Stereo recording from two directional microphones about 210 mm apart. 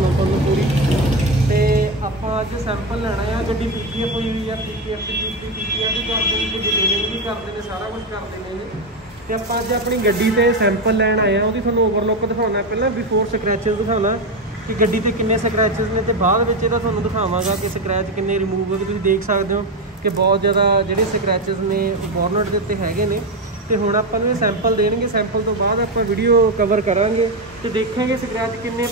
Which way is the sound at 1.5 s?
45° right (ahead or behind).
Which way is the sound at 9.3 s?
45° right (ahead or behind).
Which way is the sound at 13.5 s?
35° right (ahead or behind).